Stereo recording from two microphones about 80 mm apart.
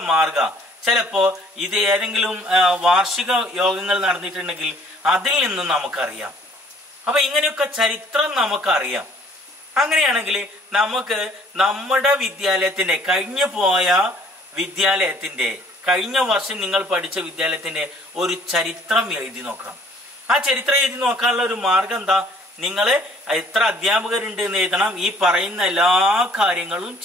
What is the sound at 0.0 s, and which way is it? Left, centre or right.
A man's voice, centre.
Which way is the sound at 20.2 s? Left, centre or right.
Centre.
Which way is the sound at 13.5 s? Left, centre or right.
Centre.